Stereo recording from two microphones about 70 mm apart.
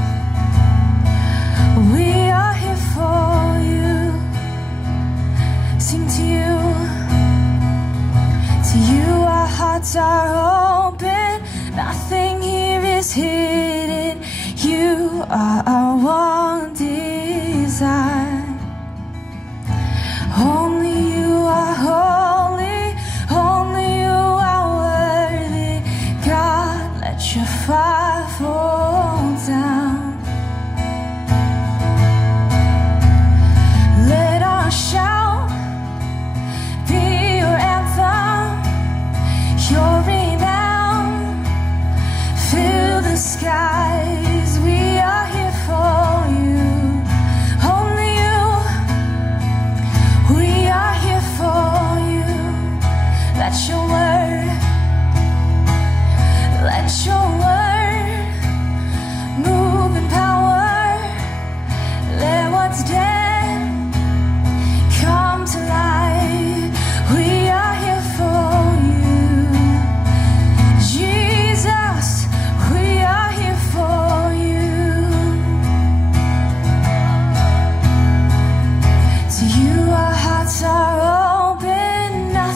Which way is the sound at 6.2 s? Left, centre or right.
Centre.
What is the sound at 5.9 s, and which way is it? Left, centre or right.
Music, centre.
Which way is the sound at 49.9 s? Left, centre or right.
Centre.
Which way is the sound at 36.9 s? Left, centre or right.
Centre.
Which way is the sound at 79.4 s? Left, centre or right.
Centre.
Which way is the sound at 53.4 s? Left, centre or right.
Centre.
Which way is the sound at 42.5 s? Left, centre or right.
Centre.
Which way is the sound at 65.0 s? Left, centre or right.
Centre.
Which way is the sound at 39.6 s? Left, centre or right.
Centre.